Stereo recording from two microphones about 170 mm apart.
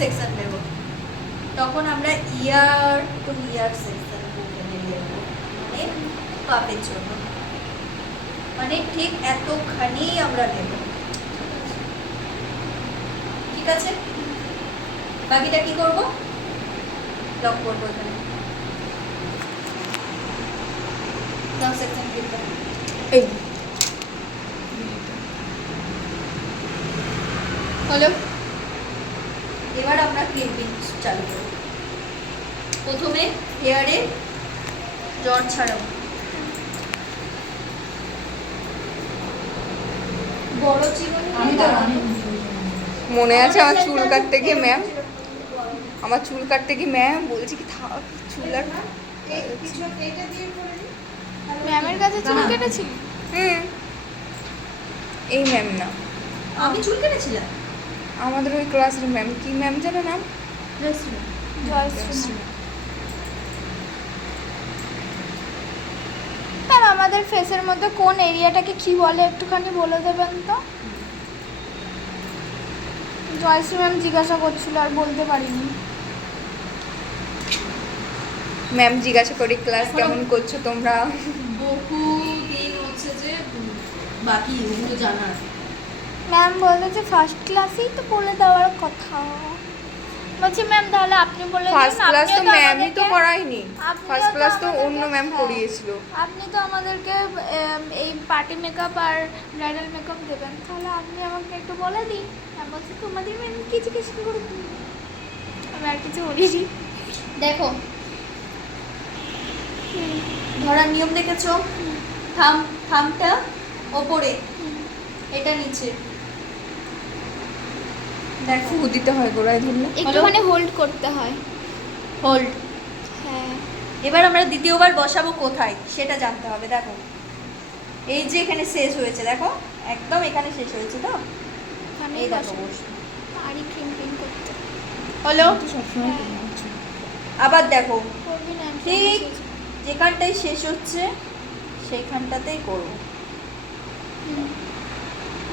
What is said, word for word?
Section দেব, তখন আমরা ইয়ার two ইয়ার section নেব, মানে পাপের জন্য, মানে ঠিক এতখানি আমরা নেব। ঠিক আছে, বাকিটা কি করব, লক করবো এখানে। লক সেকশন ক্লিপটা এই হলো। এবার আমরা ক্লিপিং চালু করব। প্রথমে হেয়ারে জট ছাড়াবো, বড় চিরুনি মনে আছে আমার চুল কাটতে গিয়ে ম্যাম আমার চুল কাটতে গিয়ে ম্যাম বলছি কি থাক চুল আর ম্যামের কাছে চুল কেটেছি। হুম, এই ম্যাম না, আমি চুল কেটেছিলাম আমাদের ওই ক্লাসের ম্যাম, কি ম্যাম যেন নাম, ম্যাম আমাদের ফেসের মধ্যে কোন এরিয়াটাকে কি বলে একটুখানি বলে দেবেন তো? জয়শ্রী ম্যাম জিজ্ঞাসা করছিল আর বলতে পারিনি। ম্যাম জিজ্ঞাসা করি ক্লাস কেমন করছো তোমরা, বহু দিন হচ্ছে যে বাকি ওগুলো জানার। ম্যাম বলতে যে ফার্স্ট ক্লাসেই তো বলে দেওয়ার কথা। বলছি ম্যাম তাহলে আপনি বলে দিন। ফার্স্ট ক্লাস তো ম্যামই তো করায়নি, ফার্স্ট ক্লাস তো অন্য ম্যাম করিয়েছিল। আপনি তো আমাদেরকে এই পার্টি মেকআপ আর ব্রাইডাল মেকআপ দেবেন, তাহলে আপনি আমাকে একটু বলে দিন। আমি বলছি তোমাদের ম্যাম কিছু কিছু করে দিন, আমি আর কিছু বলিনি। দেখো ধরার নিয়ম দেখেছো, থাম থামটা ওপরে, এটা নিচে, দেখো দিতে হয় গোড়ায় ধরলে একটুখানি হোল্ড করতে হয়, হোল্ড। হ্যাঁ, এবার আমরা দ্বিতীয়বার বসাবো কোথায় সেটা জানতে হবে। দেখো এই যে এখানে শেষ হয়েছে, দেখো একদম এখানে শেষ হয়েছে, তো এই দেখো আরি ক্রিম্পিং করতে হলো। আবার দেখো ঠিক যেখানটায় শেষ হচ্ছে সেইখানটাতেই করবো।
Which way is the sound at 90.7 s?
5° left (ahead or behind).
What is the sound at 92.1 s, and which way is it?
A woman's voice, 5° left (ahead or behind).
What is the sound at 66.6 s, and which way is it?
A child's voice, 20° left (ahead or behind).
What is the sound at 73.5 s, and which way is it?
A child's voice, 20° left (ahead or behind).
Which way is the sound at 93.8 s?
15° left (ahead or behind).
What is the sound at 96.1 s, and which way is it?
A woman's voice, 20° left (ahead or behind).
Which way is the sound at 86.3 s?
20° left (ahead or behind).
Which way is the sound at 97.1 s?
20° left (ahead or behind).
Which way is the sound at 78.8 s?
Centre (ahead or behind).